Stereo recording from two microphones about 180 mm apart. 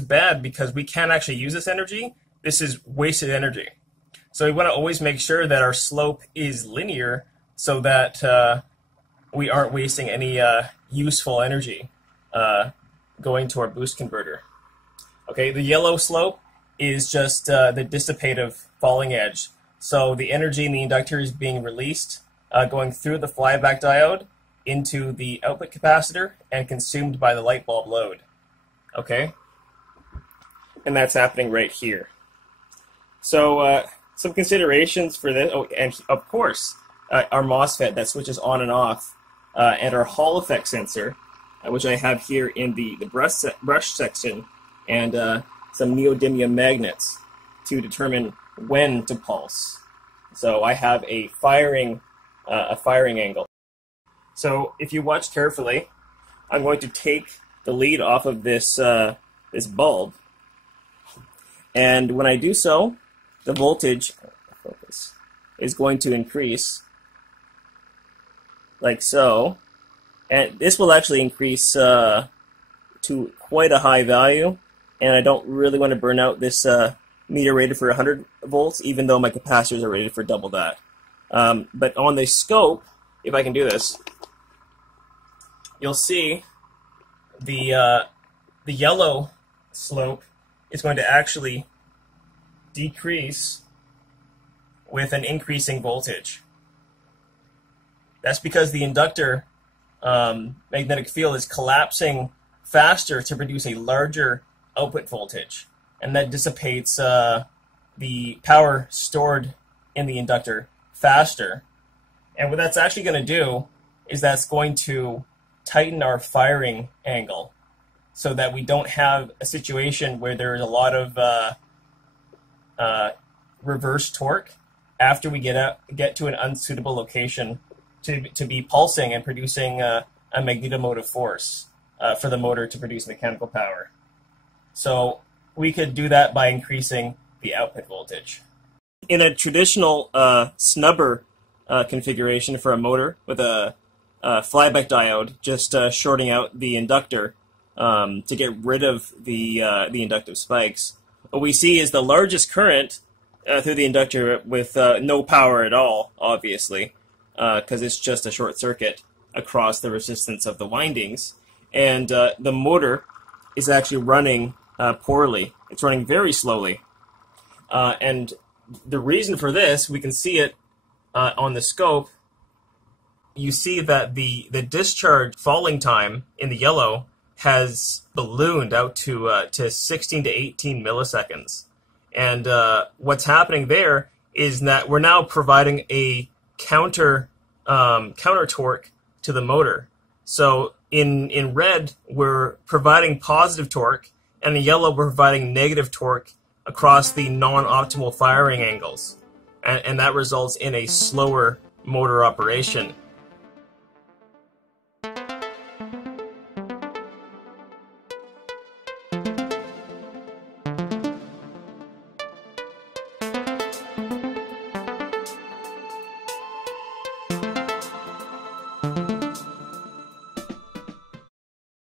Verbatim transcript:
bad because we can't actually use this energy. This is wasted energy. So we want to always make sure that our slope is linear so that uh, we aren't wasting any uh, useful energy uh, going to our boost converter. Okay, the yellow slope is just uh, the dissipative falling edge. So the energy in the inductor is being released, uh, going through the flyback diode into the output capacitor and consumed by the light bulb load. Okay, and that's happening right here. So uh, some considerations for this, oh, and of course uh, our MOSFET that switches on and off, uh, and our Hall effect sensor, uh, which I have here in the, the brush, se brush section, and uh, some neodymium magnets to determine when to pulse. So I have a firing, uh, a firing angle. So if you watch carefully, I'm going to take the lead off of this, uh, this bulb. And when I do so, the voltage focus, is going to increase like so. And this will actually increase uh, to quite a high value. And I don't really want to burn out this uh, meter rated for one hundred volts, even though my capacitors are rated for double that. Um, but on the scope, if I can do this, you'll see the uh, the yellow slope is going to actually decrease with an increasing voltage. That's because the inductor um, magnetic field is collapsing faster to produce a larger output voltage, and that dissipates uh, the power stored in the inductor faster. And what that's actually going to do is that's going to tighten our firing angle so that we don't have a situation where there is a lot of uh, uh, reverse torque after we get out, get to an unsuitable location to, to be pulsing and producing uh, a magnetomotive force uh, for the motor to produce mechanical power. So we could do that by increasing the output voltage. In a traditional uh, snubber uh, configuration for a motor with a, a flyback diode, just uh, shorting out the inductor um, to get rid of the, uh, the inductive spikes, what we see is the largest current uh, through the inductor with uh, no power at all, obviously, because uh, it's just a short circuit across the resistance of the windings. And uh, the motor is actually running uh, poorly. It's running very slowly. Uh, and the reason for this, we can see it uh, on the scope. You see that the, the discharge falling time in the yellow has ballooned out to, uh, to sixteen to eighteen milliseconds. And uh, what's happening there is that we're now providing a counter, um, counter torque to the motor. So in, in red, we're providing positive torque, and in yellow, we're providing negative torque across the non-optimal firing angles. And, and that results in a slower motor operation.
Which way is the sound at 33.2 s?
10° right (ahead or behind).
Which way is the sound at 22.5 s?
Centre (ahead or behind).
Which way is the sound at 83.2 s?
Centre (ahead or behind).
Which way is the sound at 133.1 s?
10° left (ahead or behind).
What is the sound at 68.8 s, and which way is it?
Speech, 15° right (ahead or behind).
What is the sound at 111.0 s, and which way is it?
Speech, centre (ahead or behind).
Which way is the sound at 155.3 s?
30° right (ahead or behind).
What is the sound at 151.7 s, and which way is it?
Speech, 30° right (ahead or behind).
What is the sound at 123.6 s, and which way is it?
Speech, centre (ahead or behind).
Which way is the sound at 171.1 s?
5° right (ahead or behind).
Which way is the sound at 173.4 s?
15° right (ahead or behind).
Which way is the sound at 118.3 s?
15° left (ahead or behind).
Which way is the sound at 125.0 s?
10° left (ahead or behind).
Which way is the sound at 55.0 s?
5° right (ahead or behind).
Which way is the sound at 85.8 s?
Centre (ahead or behind).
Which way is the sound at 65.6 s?
20° right (ahead or behind).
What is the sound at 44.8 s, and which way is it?
Speech, 5° right (ahead or behind).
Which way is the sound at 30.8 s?
10° right (ahead or behind).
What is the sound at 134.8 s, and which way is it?
Speech, 10° left (ahead or behind).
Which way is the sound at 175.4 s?
15° right (ahead or behind).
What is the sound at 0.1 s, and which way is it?
Speech, centre (ahead or behind).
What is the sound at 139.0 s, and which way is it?
Speech, 30° right (ahead or behind).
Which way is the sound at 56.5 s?
15° right (ahead or behind).